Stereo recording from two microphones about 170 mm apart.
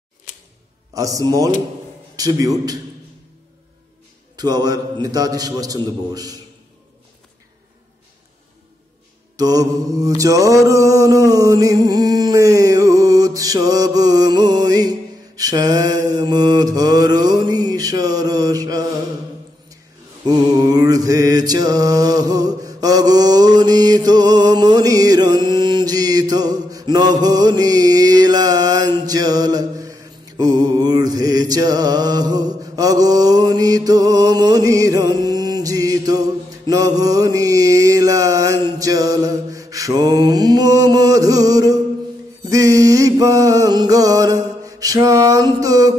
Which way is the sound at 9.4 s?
20° right (ahead or behind).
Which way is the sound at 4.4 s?
25° right (ahead or behind).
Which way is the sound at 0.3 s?
50° left (ahead or behind).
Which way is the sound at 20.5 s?
20° right (ahead or behind).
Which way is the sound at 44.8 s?
20° right (ahead or behind).